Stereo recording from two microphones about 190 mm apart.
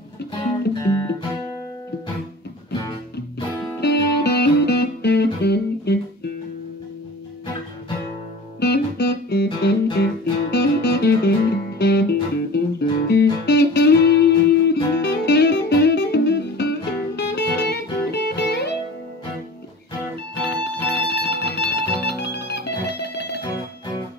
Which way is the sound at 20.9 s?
60° left (ahead or behind).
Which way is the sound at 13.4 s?
60° left (ahead or behind).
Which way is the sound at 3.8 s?
60° left (ahead or behind).